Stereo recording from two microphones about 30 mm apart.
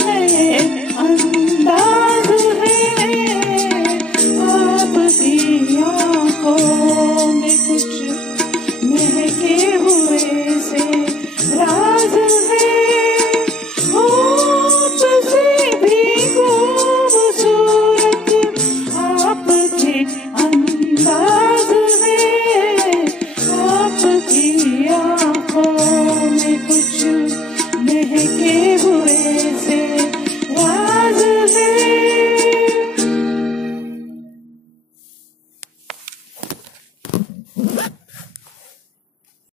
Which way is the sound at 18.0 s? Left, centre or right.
Left.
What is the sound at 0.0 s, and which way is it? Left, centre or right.
Music, left.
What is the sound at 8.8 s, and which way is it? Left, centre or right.
Music, left.